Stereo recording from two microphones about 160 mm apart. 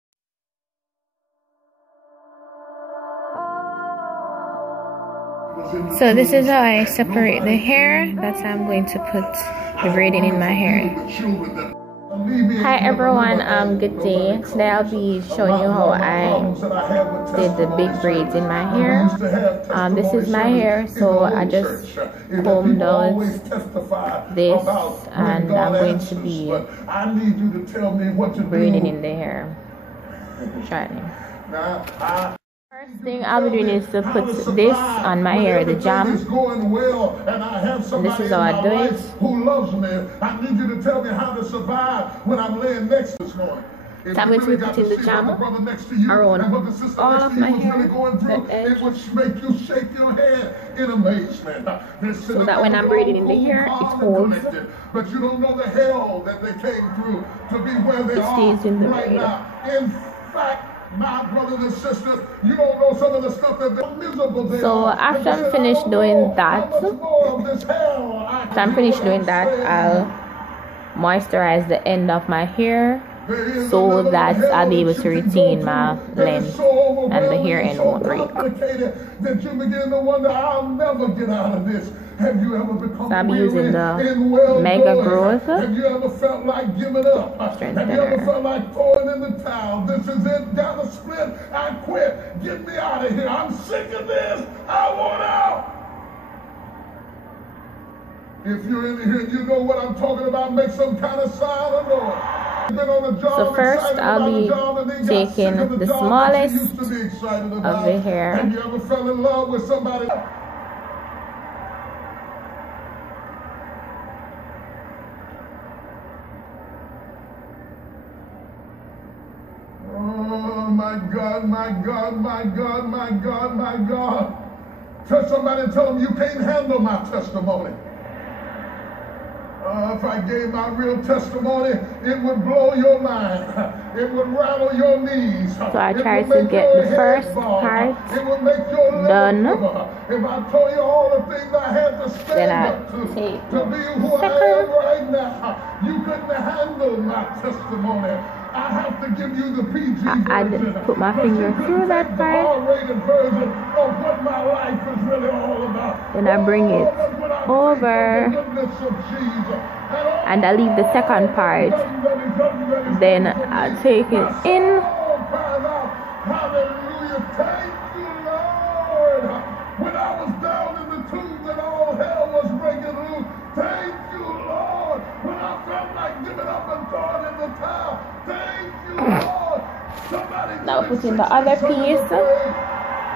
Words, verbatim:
So this is how I separate the hair. That's how I'm going to put the braiding in my hair. Hi everyone, um, good day. Today I'll be showing you how I did the big braids in my hair. Um, this is my hair, so I just combed out this and I'm going to be braiding in the hair. Shortly. First thing I'll be doing is to put this on my hair, the jam. And this is how I do it. Who loves me? I need you to tell me how to survive when I'm laying next this morning. So I'm going to be putting the jam around all of my hair, the edge, so that when I'm braiding in the hair, it holds. But you don't know the hell that they came through to be where they are. It stays in the braid. In fact, my brothers and sisters, you don't know some of the stuff that they're miserable. They so after I'm finished doing that, after I'm finished doing that, I'll moisturize the end of my hair so that I'll be able to retain my length and the hair end won't break. Have you ever become so I'm using the Mega Growth Have you ever felt like giving up? Have you ever felt like throwing in the towel? This is it, down the split, I quit. Get me out of here. I'm sick of this. I want out. If you're in here and you know what I'm talking about, make some kind of sign of Lord. So first I'll be taking the smallest of the hair. Have you ever fell in love with somebody? Oh my God, my God, my God, my God, my God. Touch somebody and tell them you can't handle my testimony. Uh, if I gave my real testimony, it would blow your mind. It would rattle your knees. So I tried to get the first part done. If I told you all the things I had to stand up to, to be who I am right now, you couldn't handle my testimony. I have to give you the P G version. I didn't put my finger through that part. R-rated version of what my life is really all about. Then I bring it over and I leave the second part. Then I take it in. Hallelujah. Thank you, Lord. When I was down in the tubes and all hell was breaking loose. Thank you, Lord. When I felt like giving up and throwing in the towel. Thank you, Lord. Now put in the other piece.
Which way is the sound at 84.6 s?
15° right (ahead or behind).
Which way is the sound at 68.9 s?
15° right (ahead or behind).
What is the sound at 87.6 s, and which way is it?
A woman's voice, 5° right (ahead or behind).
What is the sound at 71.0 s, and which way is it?
A woman's voice, 10° right (ahead or behind).